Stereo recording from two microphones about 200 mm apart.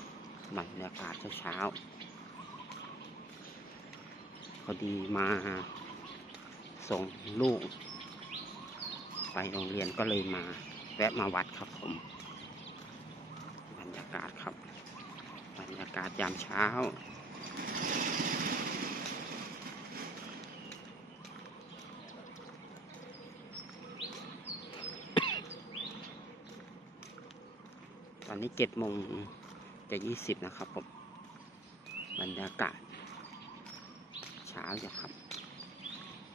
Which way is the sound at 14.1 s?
10° left (ahead or behind).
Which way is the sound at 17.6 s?
45° right (ahead or behind).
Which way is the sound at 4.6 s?
10° left (ahead or behind).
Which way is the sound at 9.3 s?
10° left (ahead or behind).